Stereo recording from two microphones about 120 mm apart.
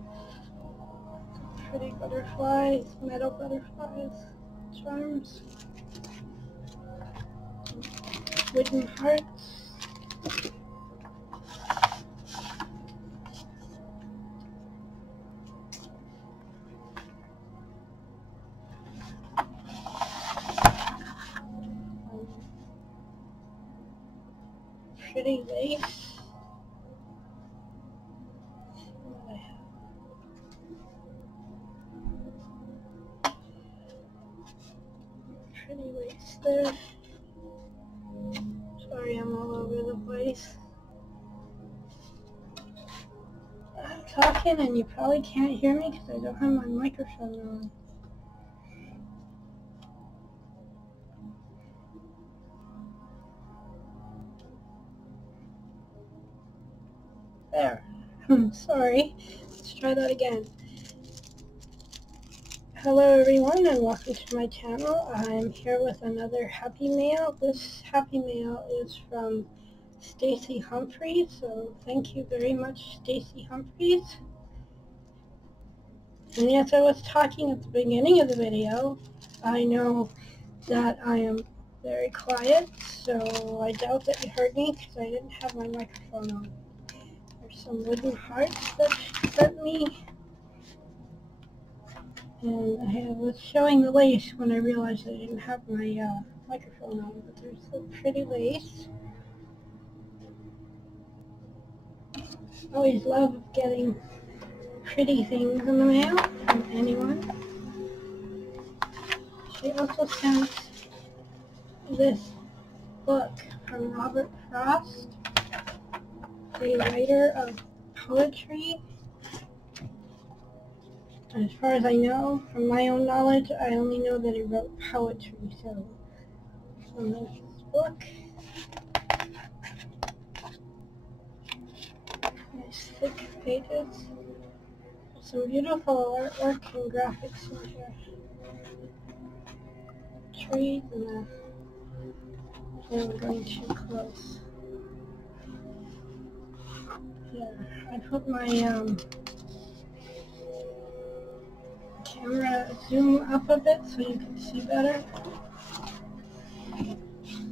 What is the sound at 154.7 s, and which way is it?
Speech, 10° left (ahead or behind).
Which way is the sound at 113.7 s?
Centre (ahead or behind).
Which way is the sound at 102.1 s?
15° left (ahead or behind).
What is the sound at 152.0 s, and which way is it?
Speech, centre (ahead or behind).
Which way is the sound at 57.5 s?
Centre (ahead or behind).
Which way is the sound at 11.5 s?
Centre (ahead or behind).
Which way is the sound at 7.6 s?
10° left (ahead or behind).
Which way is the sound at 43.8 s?
Centre (ahead or behind).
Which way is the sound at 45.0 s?
Centre (ahead or behind).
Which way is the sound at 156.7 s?
Centre (ahead or behind).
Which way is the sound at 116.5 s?
10° left (ahead or behind).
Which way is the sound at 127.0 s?
5° left (ahead or behind).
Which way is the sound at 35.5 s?
Centre (ahead or behind).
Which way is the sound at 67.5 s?
Centre (ahead or behind).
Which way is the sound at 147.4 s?
Centre (ahead or behind).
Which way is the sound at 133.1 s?
Centre (ahead or behind).